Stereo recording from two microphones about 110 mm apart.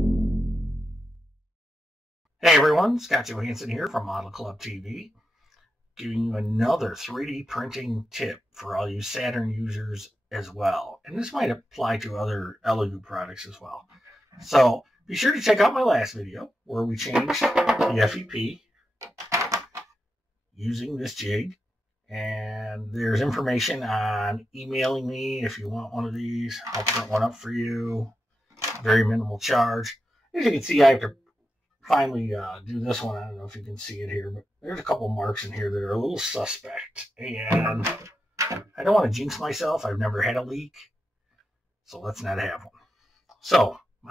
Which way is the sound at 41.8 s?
Centre (ahead or behind).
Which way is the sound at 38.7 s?
Centre (ahead or behind).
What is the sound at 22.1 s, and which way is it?
Speech, centre (ahead or behind).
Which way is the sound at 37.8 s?
25° right (ahead or behind).